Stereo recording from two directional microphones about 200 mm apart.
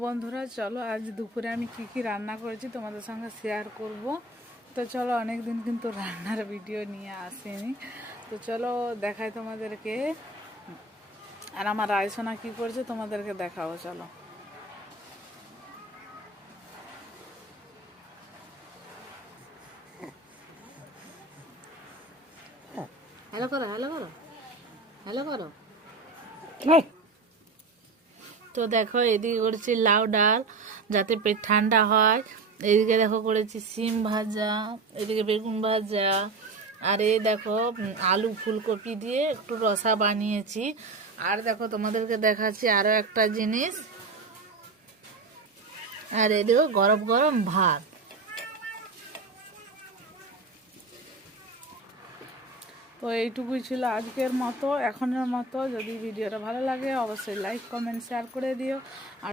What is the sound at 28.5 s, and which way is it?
Speech, 35° right (ahead or behind).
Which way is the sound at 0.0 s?
10° right (ahead or behind).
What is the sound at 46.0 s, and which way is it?
Speech, 40° right (ahead or behind).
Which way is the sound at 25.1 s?
20° right (ahead or behind).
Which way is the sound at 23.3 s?
20° right (ahead or behind).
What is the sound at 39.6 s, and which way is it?
Speech, 35° right (ahead or behind).